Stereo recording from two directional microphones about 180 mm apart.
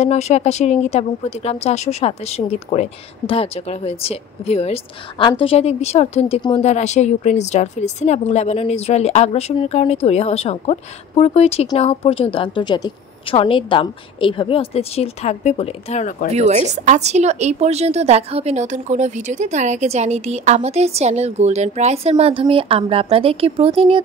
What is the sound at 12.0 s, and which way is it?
A woman's voice, 30° left (ahead or behind).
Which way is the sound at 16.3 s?
40° right (ahead or behind).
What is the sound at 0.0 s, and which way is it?
Speech, 35° left (ahead or behind).